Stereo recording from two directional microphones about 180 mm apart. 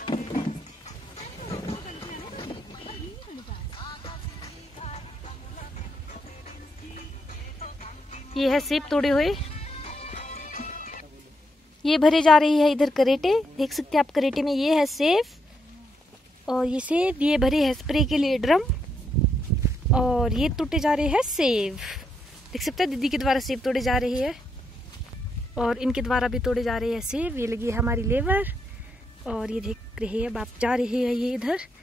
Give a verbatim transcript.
ये है सेब तोड़े हुए। ये भरे जा रही है इधर करेटे, देख सकते हैं आप करेटे में। ये है सेब और ये सेब, ये भरे है स्प्रे के लिए ड्रम और ये टूटे जा रहे हैं सेब। देख सकते हैं दीदी के द्वारा सेब तोड़े जा रही है और इनके द्वारा भी तोड़े जा रहे हैं सेब। ये लगी है हमारी लेबर और ये देख रहे हैं बाप जा रहे हैं ये इधर।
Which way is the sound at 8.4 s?
Centre (ahead or behind).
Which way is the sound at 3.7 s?
30° left (ahead or behind).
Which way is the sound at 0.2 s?
40° left (ahead or behind).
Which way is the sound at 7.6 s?
35° left (ahead or behind).